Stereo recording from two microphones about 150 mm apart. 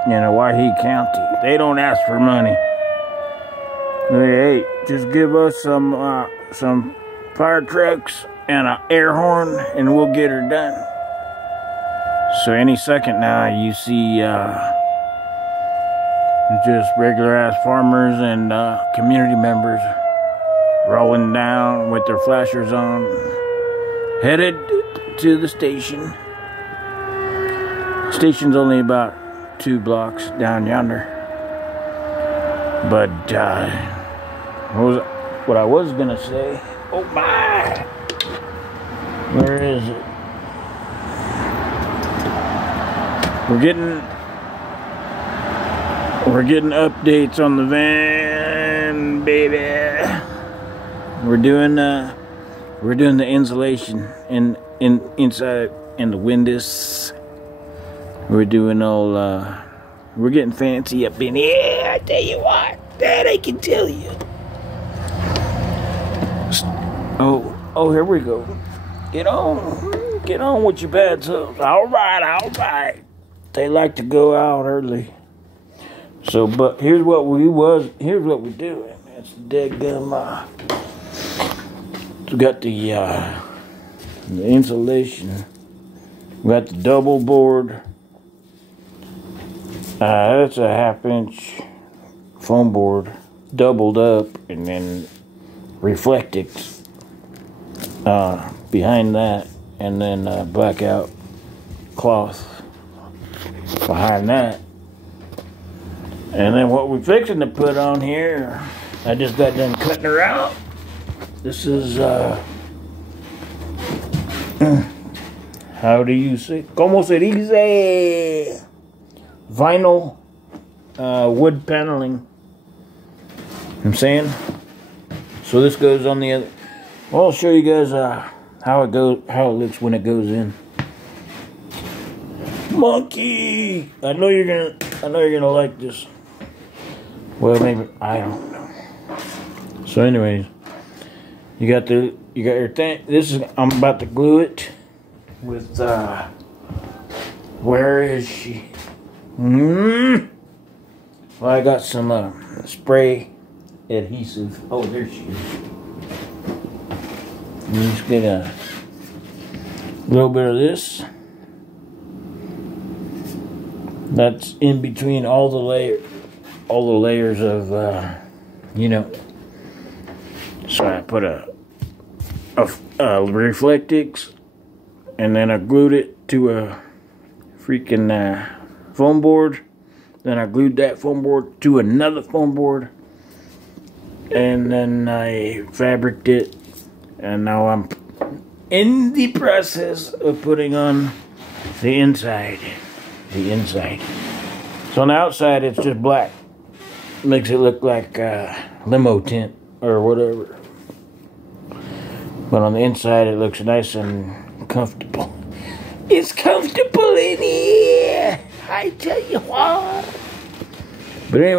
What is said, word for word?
in Owyhee County. They don't ask for money. Hey, just give us some uh, some fire trucks and an air horn, and we'll get her done. So any second now, you see uh, just regular ass farmers and uh, community members rolling down with their flashers on, headed to the station. Station's only about two blocks down yonder. But uh, what was what I was gonna say? Oh my! Where is it? We're getting we're getting updates on the van, baby. We're doing uh we're doing the insulation in in inside in the windows. We're doing all uh we're getting fancy up in here. I tell you what, that I can tell you. Oh, oh, here we go. Get on, get on with your bad selves. All right, all right. They like to go out early. So, but here's what we was. Here's what we're doing. It's dead gum. Uh, we got the uh, the insulation. We got the double board. Uh, that's a half inch foam board, doubled up and then reflected uh, behind that, and then uh, blackout cloth behind that. And then what we're fixing to put on here, I just got done cutting her out. This is, uh, how do you say? ¿Cómo se dice? Vinyl uh, wood paneling. You know what I'm saying? So this goes on the other. Well, I'll show you guys uh, how it goes, how it looks when it goes in. Monkey! I know you're gonna. I know you're gonna like this. Well, maybe I don't know. So, anyways, you got the you got your thing. This is. I'm about to glue it with. Uh, where is she? Mm-hmm. Well, I got some uh, spray adhesive. Oh, there she is. You just get a little bit of this. That's in between all the layer, all the layers of, uh, you know. So I put a, a, a Reflectix, and then I glued it to a freaking uh, foam board. Then I glued that foam board to another foam board, and then I fabricated it, and now I'm in the process of putting on the inside. The inside. So on the outside it's just black. Makes it look like uh, limo tint or whatever. But on the inside it looks nice and comfortable. It's comfortable in here, I tell you what. But anyway.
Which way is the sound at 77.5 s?
10° left (ahead or behind).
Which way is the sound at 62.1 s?
45° left (ahead or behind).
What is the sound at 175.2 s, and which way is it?
Speech, 10° left (ahead or behind).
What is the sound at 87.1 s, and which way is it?
Speech, 15° left (ahead or behind).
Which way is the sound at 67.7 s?
15° left (ahead or behind).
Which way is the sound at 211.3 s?
15° left (ahead or behind).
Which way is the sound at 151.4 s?
5° left (ahead or behind).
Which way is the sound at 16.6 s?
5° right (ahead or behind).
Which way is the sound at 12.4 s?
5° right (ahead or behind).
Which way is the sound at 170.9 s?
Centre (ahead or behind).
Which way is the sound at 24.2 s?
Centre (ahead or behind).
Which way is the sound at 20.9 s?
10° right (ahead or behind).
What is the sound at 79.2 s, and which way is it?
Speech, 5° right (ahead or behind).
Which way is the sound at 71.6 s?
15° left (ahead or behind).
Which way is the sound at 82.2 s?
10° left (ahead or behind).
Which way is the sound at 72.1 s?
40° left (ahead or behind).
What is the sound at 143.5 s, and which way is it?
Cattle, 10° left (ahead or behind).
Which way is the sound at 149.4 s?
10° left (ahead or behind).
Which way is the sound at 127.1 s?
15° left (ahead or behind).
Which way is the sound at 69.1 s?
Centre (ahead or behind).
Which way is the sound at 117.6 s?
10° left (ahead or behind).